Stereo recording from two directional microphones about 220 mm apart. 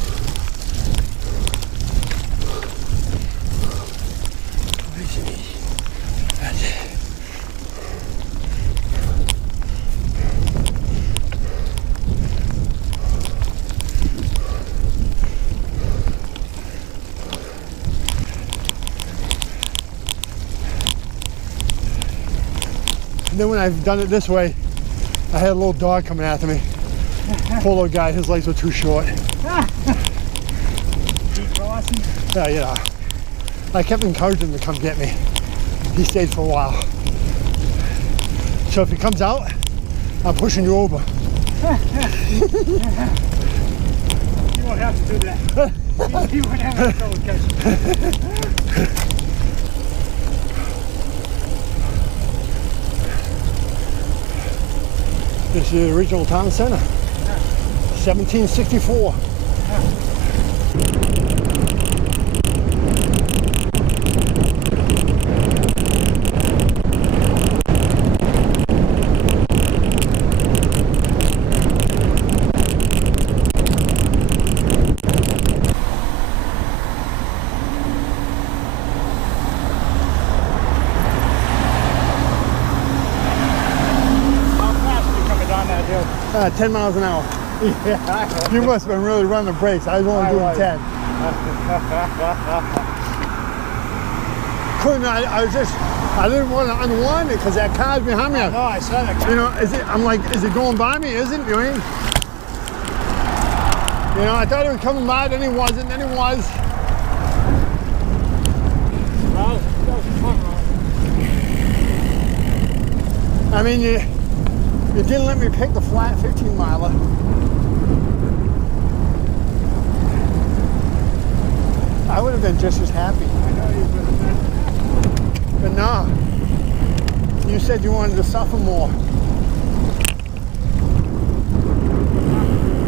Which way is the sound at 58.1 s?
10° right (ahead or behind).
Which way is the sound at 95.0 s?
10° right (ahead or behind).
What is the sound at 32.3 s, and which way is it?
Speech, 10° right (ahead or behind).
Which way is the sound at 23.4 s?
10° right (ahead or behind).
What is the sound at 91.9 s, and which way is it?
Speech, 15° right (ahead or behind).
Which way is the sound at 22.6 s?
5° right (ahead or behind).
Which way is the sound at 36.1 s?
10° right (ahead or behind).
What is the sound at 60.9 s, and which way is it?
Vehicle, 10° right (ahead or behind).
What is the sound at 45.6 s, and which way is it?
Speech, 15° right (ahead or behind).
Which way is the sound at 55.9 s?
20° right (ahead or behind).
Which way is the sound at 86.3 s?
15° right (ahead or behind).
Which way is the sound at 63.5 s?
10° right (ahead or behind).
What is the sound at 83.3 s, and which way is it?
Vehicle, 15° right (ahead or behind).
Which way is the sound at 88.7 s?
15° right (ahead or behind).